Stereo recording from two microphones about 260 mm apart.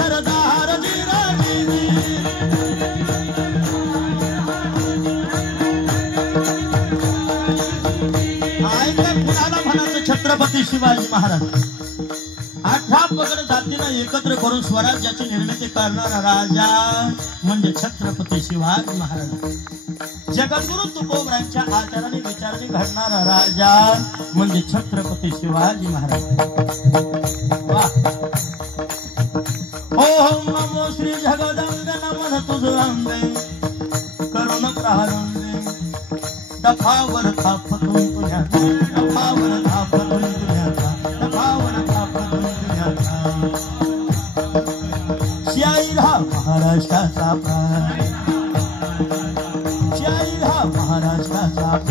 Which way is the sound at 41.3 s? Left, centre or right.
Centre.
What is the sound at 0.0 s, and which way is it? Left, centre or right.
Music, centre.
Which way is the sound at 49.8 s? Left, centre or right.
Centre.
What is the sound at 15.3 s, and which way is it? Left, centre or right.
Music, centre.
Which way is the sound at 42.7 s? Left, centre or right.
Centre.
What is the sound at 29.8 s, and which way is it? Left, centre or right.
Music, centre.